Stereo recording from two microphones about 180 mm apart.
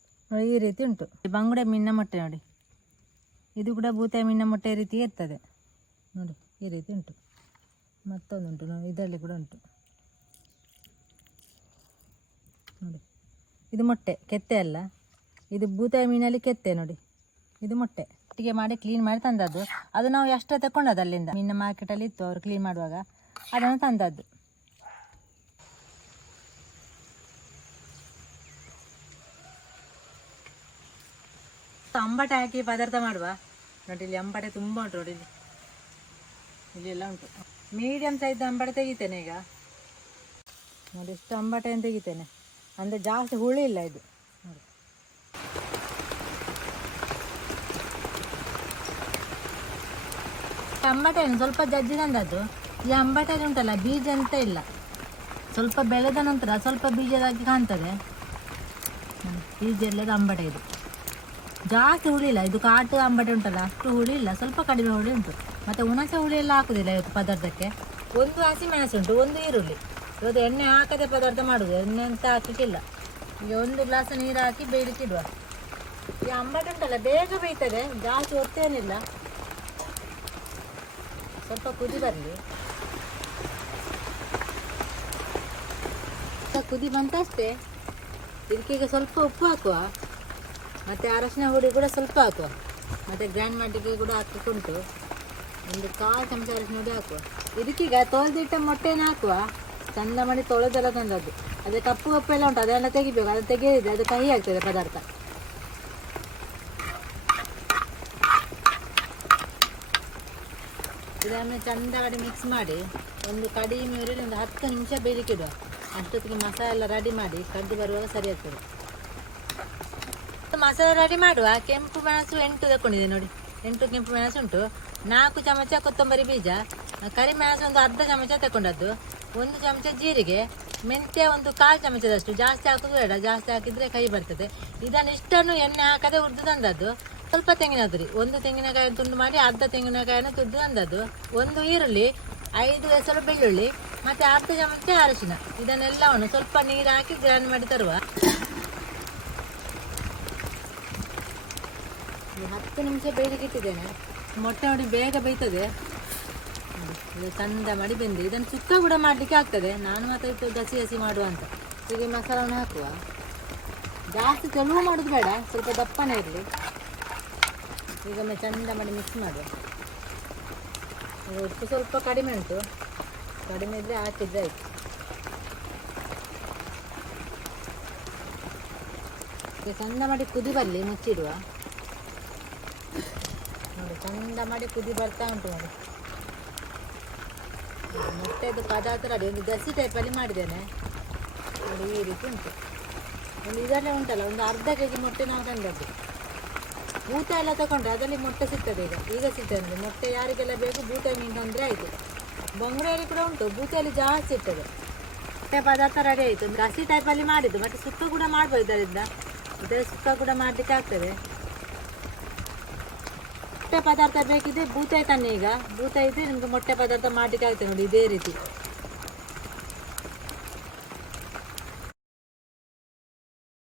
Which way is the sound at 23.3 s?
5° left (ahead or behind).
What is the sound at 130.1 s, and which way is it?
Speech, 30° right (ahead or behind).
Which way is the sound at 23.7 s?
15° right (ahead or behind).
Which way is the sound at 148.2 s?
Centre (ahead or behind).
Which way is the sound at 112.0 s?
35° right (ahead or behind).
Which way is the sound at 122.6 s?
30° right (ahead or behind).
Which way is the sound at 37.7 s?
5° left (ahead or behind).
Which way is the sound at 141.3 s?
25° right (ahead or behind).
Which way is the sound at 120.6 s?
35° right (ahead or behind).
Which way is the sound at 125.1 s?
30° right (ahead or behind).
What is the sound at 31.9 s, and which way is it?
Speech, centre (ahead or behind).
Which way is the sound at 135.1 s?
30° right (ahead or behind).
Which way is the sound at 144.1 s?
30° right (ahead or behind).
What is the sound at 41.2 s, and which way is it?
Speech, 25° right (ahead or behind).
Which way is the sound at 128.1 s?
30° right (ahead or behind).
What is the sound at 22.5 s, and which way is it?
Speech, 20° right (ahead or behind).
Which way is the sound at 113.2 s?
Centre (ahead or behind).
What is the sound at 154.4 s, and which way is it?
Speech, 30° right (ahead or behind).